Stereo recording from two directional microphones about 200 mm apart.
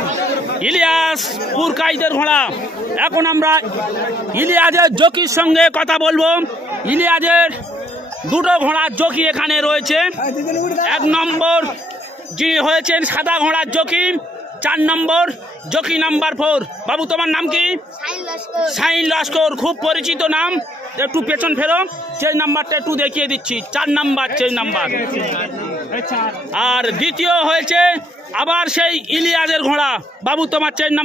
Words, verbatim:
ইলিয়াস পুরকাইদের ঘোড়া। এখন আমরা ইলিয়াসের জকির সঙ্গে কথা বলবো। ইলিয়াসের দুটো ঘোড়ার জকি এখানে রয়েছে। এক নম্বর যিনি হয়েছেন সাদা ঘোড়ার জকি, চার নম্বর জকি নাম্বার ফোর। বাবু তোমার নাম কি? শাহিন লস্কর, খুব পরিচিত নাম। একটু পেছন ফেরো, চেঞ্জ নাম্বারটা একটু দেখিয়ে দিচ্ছি, চার নাম্বার চেঞ্জ নাম্বার। আর দ্বিতীয় হয়েছে আবার সেই ইলিয়াসের ঘোড়া। বাবু তোমার চেঞ্জ নাম্বার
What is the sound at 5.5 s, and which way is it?
A man's voice, 5° left (ahead or behind).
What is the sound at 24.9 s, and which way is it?
Speech, 45° left (ahead or behind).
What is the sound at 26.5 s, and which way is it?
A man's voice, 5° right (ahead or behind).